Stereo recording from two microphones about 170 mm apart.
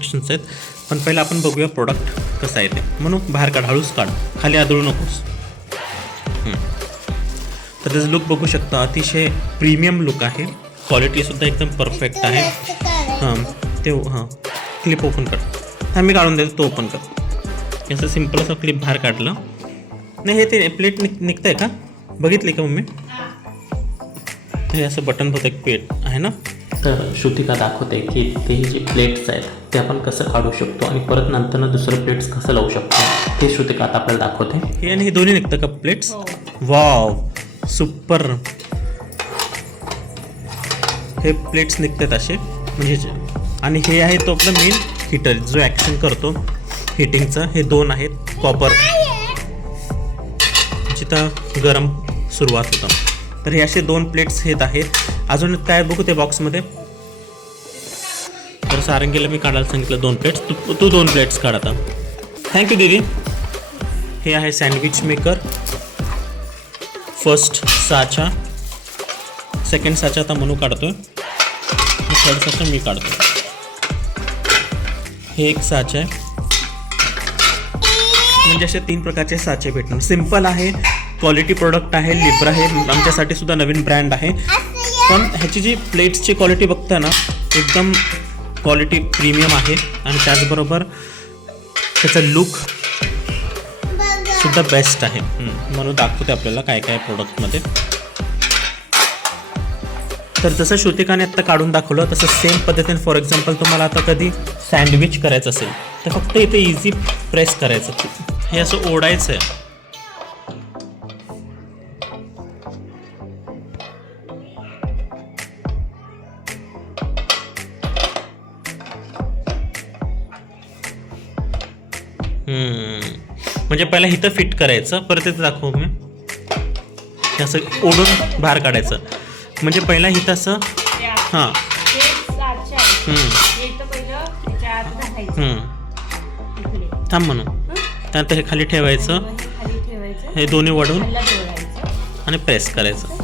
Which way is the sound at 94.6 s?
20° right (ahead or behind).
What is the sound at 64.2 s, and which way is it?
Speech, 10° right (ahead or behind).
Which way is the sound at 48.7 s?
40° left (ahead or behind).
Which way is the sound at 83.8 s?
20° right (ahead or behind).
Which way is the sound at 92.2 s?
20° right (ahead or behind).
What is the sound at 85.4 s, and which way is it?
Dishes, 25° right (ahead or behind).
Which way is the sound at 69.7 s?
25° right (ahead or behind).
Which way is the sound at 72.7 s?
35° right (ahead or behind).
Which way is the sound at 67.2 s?
30° right (ahead or behind).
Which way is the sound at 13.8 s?
15° right (ahead or behind).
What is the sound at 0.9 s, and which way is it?
Speech, 15° right (ahead or behind).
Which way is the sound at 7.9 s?
25° right (ahead or behind).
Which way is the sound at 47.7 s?
20° right (ahead or behind).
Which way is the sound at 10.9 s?
30° right (ahead or behind).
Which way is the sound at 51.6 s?
20° right (ahead or behind).